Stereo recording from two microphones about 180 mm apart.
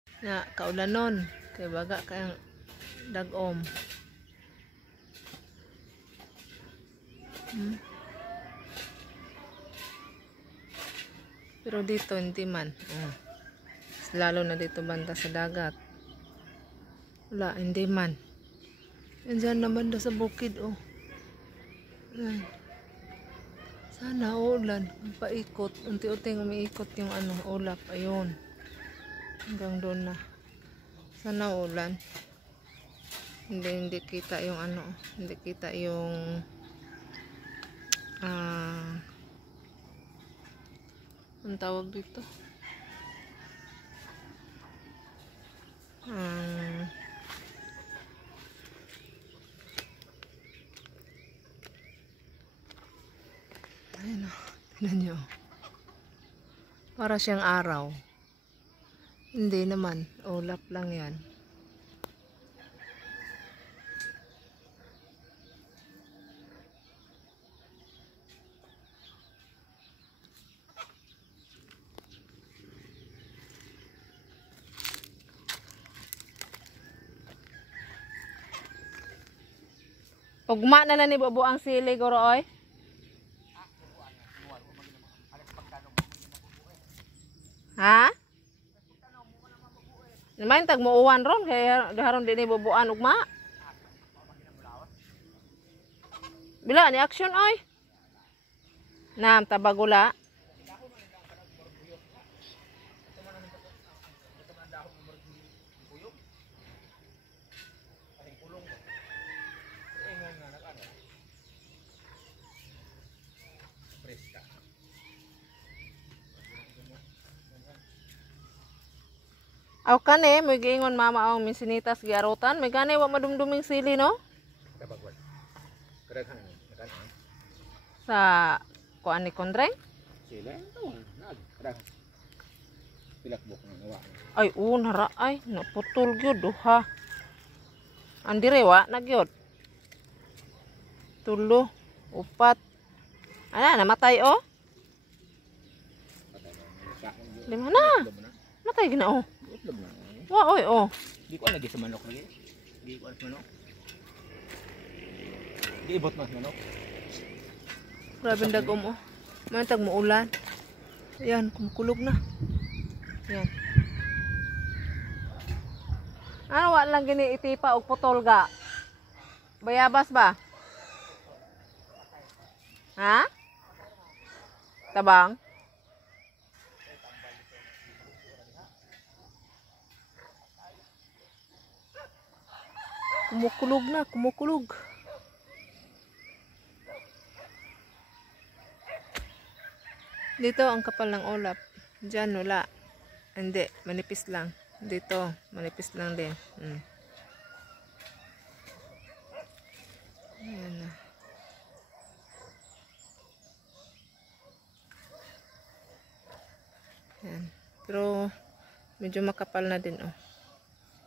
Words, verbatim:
Na kaulanon kay baga kayang dagom. Hmm. Pero dito hindi man. Oh. Lalo na dito banda sa dagat. Wala, hindi man. Diyan na banda sa bukid, oh. Ayan. Sana ulan. Paikot. Unti-unting umiikot yung ano, ulap. Ayun. Hanggang doon na. Sana ulan. Hindi, hindi kita yung ano. Hindi kita yung ah, ang tawag dito. Um, ayun o, tignan nyo. Para siyang araw. Hindi naman, ulap lang yan. Ugma na lang ni Bobo ang sili, guro oy. Ha? Naman tag muuwan ron kaya gaharon din ni Boboan ugma. Bila ni action oy. Nam tabagula. Aw kane mo giingon mama ang misinitas giarutan, may gani wa madumduming sili no? Tabagwal. Kadaghan kadaghan. Sa kuan ni Kondreng? Sili to, nag kadaghan. Pilakbok na nawa. Ay un hara ay naputol gyud duha. Andire wa nagyod. Tulo, upat. Ana namatay oh. Lima na. Matay gina oh. Wah, oi, oh. Di ko lagi sa manok lagi. Di ko sa manok. Di ibot mas manok. Grabe dagom oh. May tag muulan. Ayan, kumukulog na. Ayan. Ano wa lang gini itipa og putol ga? Bayabas ba? Ha? Tabang? Kumukulog na, kumukulog. Dito ang kapal ng ulap. Diyan wala. Hindi, manipis lang. Dito, manipis lang din. Hmm. Ayan na. Ayan. Pero medyo makapal na din oh.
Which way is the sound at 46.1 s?
Centre (ahead or behind).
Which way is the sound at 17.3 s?
15° left (ahead or behind).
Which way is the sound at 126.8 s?
15° left (ahead or behind).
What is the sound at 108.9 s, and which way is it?
Chicken, 70° left (ahead or behind).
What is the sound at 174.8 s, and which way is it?
Speech, centre (ahead or behind).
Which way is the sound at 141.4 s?
25° left (ahead or behind).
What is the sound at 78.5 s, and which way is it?
Chicken, 60° left (ahead or behind).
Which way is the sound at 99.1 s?
35° left (ahead or behind).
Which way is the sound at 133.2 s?
15° right (ahead or behind).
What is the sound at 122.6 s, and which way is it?
A woman's voice, 25° left (ahead or behind).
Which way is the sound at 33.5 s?
5° left (ahead or behind).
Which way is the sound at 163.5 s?
65° left (ahead or behind).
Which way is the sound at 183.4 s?
15° left (ahead or behind).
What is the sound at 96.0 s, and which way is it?
Goat, 55° left (ahead or behind).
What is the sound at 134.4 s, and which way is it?
Speech, centre (ahead or behind).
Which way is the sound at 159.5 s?
10° right (ahead or behind).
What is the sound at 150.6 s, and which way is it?
Speech, 25° left (ahead or behind).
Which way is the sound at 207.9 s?
Centre (ahead or behind).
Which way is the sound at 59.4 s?
Centre (ahead or behind).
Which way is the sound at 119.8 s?
20° left (ahead or behind).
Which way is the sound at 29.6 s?
15° right (ahead or behind).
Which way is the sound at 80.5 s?
35° left (ahead or behind).